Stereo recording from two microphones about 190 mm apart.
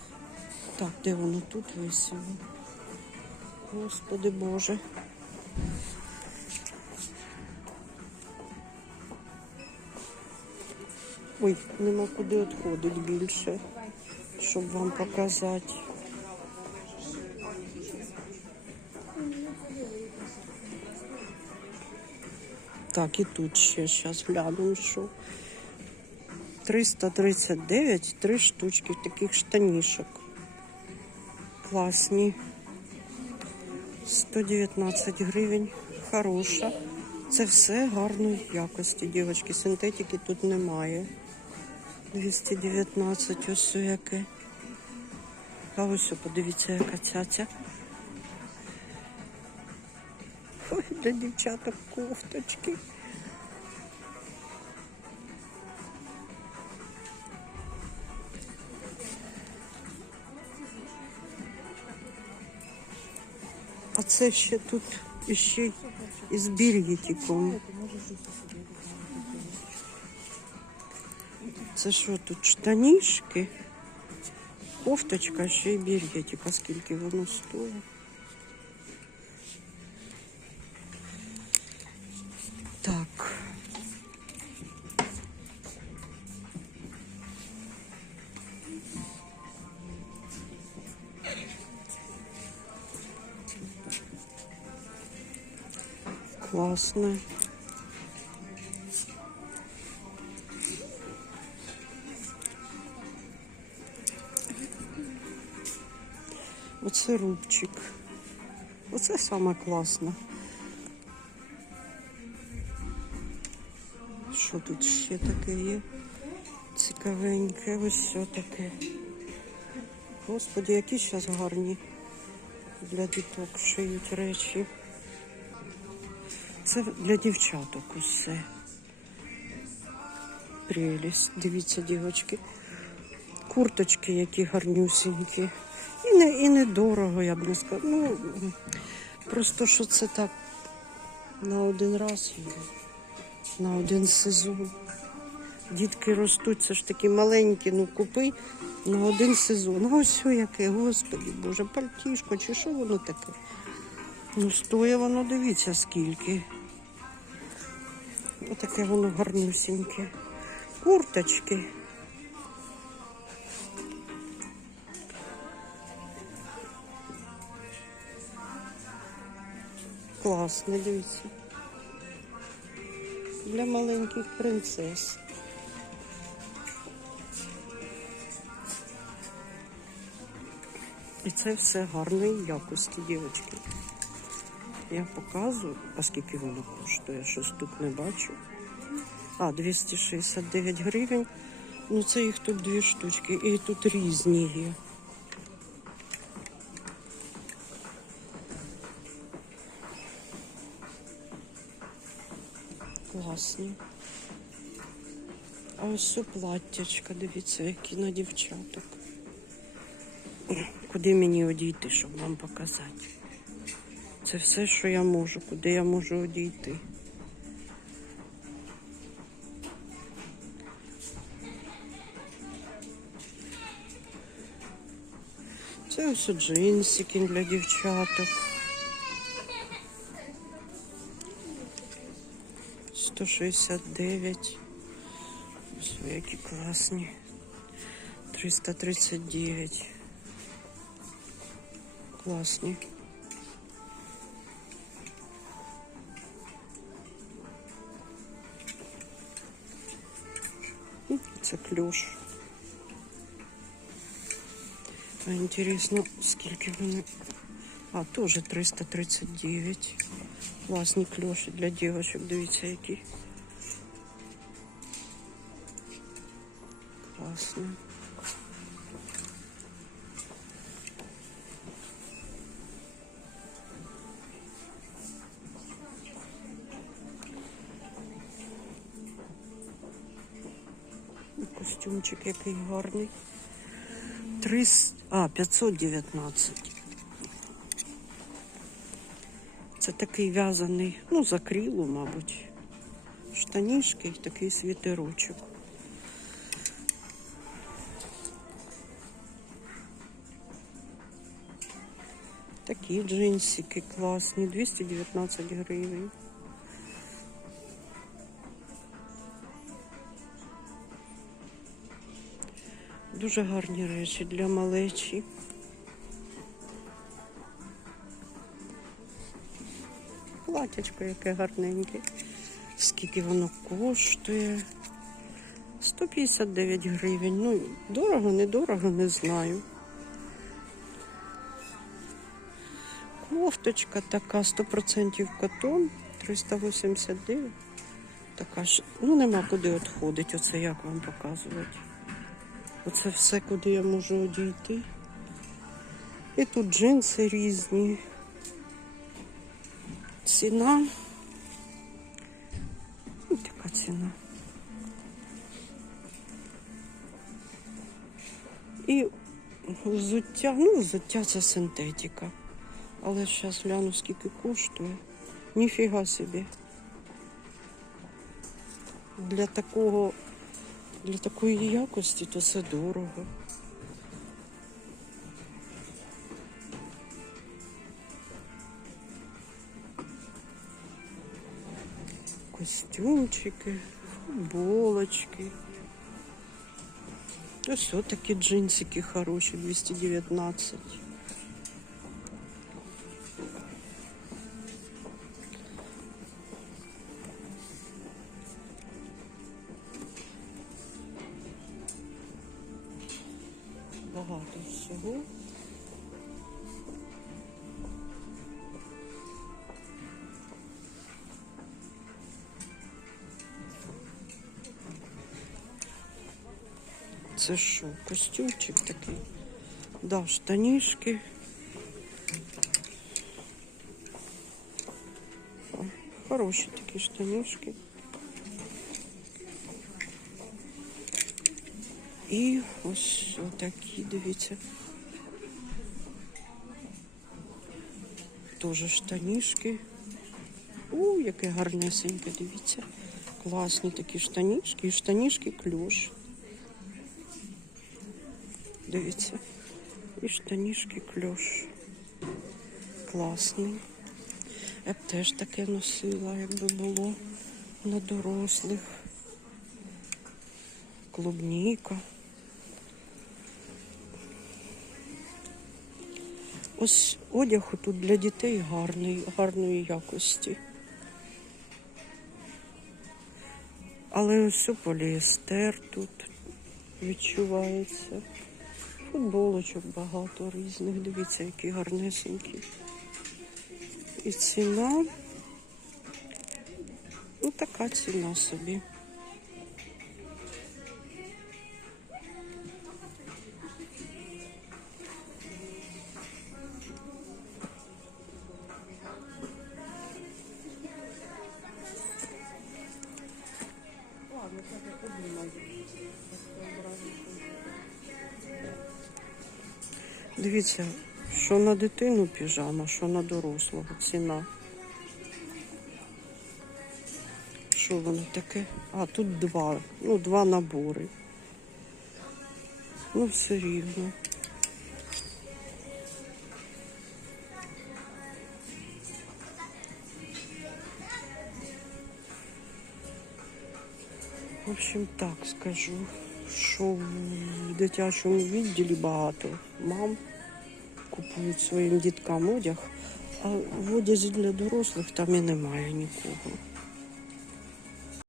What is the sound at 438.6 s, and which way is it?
Speech, 25° right (ahead or behind).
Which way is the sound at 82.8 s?
25° right (ahead or behind).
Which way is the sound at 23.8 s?
25° right (ahead or behind).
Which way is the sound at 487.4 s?
15° right (ahead or behind).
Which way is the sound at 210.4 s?
10° right (ahead or behind).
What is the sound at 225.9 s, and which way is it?
Speech, 20° right (ahead or behind).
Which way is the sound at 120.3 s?
15° right (ahead or behind).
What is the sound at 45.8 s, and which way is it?
Speech, 10° right (ahead or behind).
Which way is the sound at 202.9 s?
25° right (ahead or behind).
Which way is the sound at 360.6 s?
20° right (ahead or behind).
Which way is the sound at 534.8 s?
10° right (ahead or behind).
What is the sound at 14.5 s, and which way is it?
Speech, 20° right (ahead or behind).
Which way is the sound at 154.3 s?
10° right (ahead or behind).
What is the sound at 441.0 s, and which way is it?
Speech, 20° right (ahead or behind).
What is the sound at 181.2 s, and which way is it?
Speech, 10° right (ahead or behind).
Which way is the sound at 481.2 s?
10° right (ahead or behind).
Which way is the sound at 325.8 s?
10° right (ahead or behind).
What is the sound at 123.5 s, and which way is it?
Speech, 15° right (ahead or behind).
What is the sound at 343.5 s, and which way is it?
Speech, 35° right (ahead or behind).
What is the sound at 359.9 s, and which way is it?
A woman's voice, centre (ahead or behind).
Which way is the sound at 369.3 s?
20° right (ahead or behind).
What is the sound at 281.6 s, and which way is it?
Speech, 10° right (ahead or behind).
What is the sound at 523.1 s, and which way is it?
Speech, 10° right (ahead or behind).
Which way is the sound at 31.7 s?
10° right (ahead or behind).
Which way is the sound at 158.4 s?
15° right (ahead or behind).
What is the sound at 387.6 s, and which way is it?
Speech, 25° right (ahead or behind).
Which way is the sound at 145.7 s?
10° right (ahead or behind).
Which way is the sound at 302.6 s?
20° right (ahead or behind).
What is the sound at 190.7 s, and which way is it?
Speech, 15° right (ahead or behind).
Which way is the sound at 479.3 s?
5° left (ahead or behind).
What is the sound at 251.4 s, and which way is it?
Speech, 15° right (ahead or behind).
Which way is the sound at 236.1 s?
15° right (ahead or behind).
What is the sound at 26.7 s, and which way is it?
Speech, 15° right (ahead or behind).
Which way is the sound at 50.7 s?
15° right (ahead or behind).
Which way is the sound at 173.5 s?
30° right (ahead or behind).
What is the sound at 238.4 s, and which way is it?
Speech, 15° right (ahead or behind).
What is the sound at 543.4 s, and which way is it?
Speech, 30° right (ahead or behind).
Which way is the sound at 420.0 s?
20° right (ahead or behind).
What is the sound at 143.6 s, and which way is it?
Speech, 25° right (ahead or behind).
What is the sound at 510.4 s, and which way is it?
Speech, 15° right (ahead or behind).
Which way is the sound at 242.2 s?
20° right (ahead or behind).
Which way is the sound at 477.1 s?
15° left (ahead or behind).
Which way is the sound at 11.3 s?
25° right (ahead or behind).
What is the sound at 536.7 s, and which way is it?
Speech, 15° right (ahead or behind).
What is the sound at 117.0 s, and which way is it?
Speech, 15° right (ahead or behind).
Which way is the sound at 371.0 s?
25° right (ahead or behind).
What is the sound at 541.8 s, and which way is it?
Speech, 20° right (ahead or behind).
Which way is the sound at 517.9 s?
15° right (ahead or behind).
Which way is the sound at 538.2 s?
25° right (ahead or behind).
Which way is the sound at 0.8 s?
30° right (ahead or behind).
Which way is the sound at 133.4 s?
20° right (ahead or behind).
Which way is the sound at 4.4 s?
20° right (ahead or behind).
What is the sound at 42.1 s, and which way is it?
Speech, 15° right (ahead or behind).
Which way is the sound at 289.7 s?
10° right (ahead or behind).